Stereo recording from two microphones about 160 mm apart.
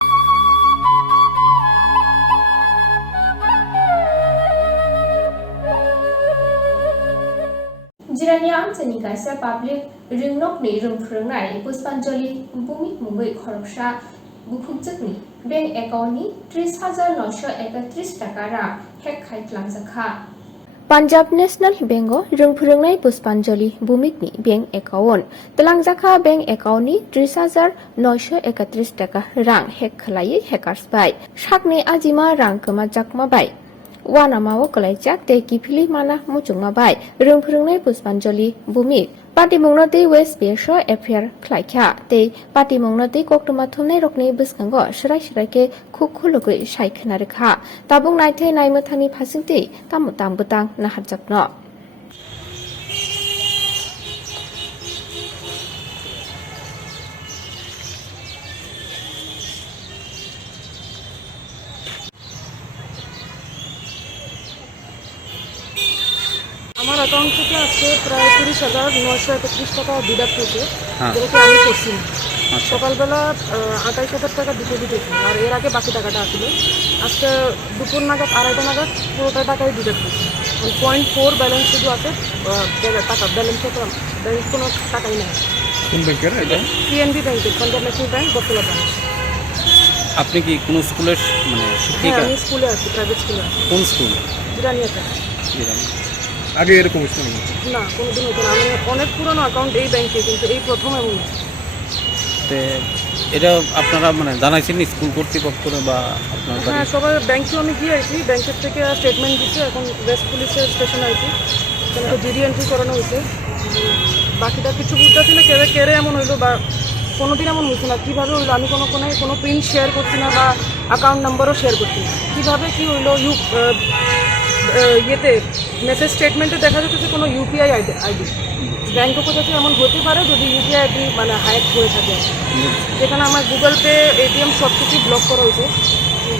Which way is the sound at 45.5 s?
30° left (ahead or behind).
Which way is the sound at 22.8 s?
25° left (ahead or behind).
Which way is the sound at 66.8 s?
5° left (ahead or behind).